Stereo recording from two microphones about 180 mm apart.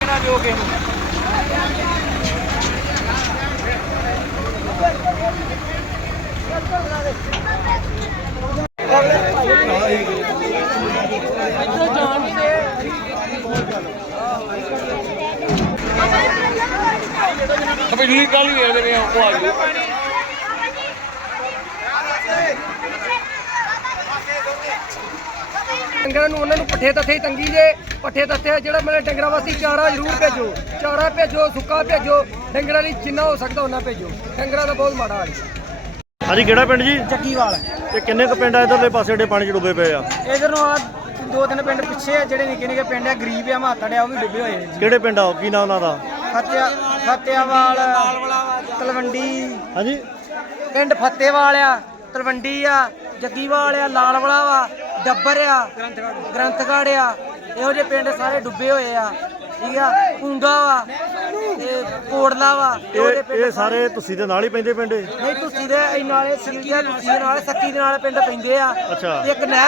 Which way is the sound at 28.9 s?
15° right (ahead or behind).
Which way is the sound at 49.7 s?
25° right (ahead or behind).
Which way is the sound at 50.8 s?
10° right (ahead or behind).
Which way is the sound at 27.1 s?
50° right (ahead or behind).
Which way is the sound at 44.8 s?
15° right (ahead or behind).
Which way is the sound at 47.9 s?
40° right (ahead or behind).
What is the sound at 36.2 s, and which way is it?
Speech, 5° right (ahead or behind).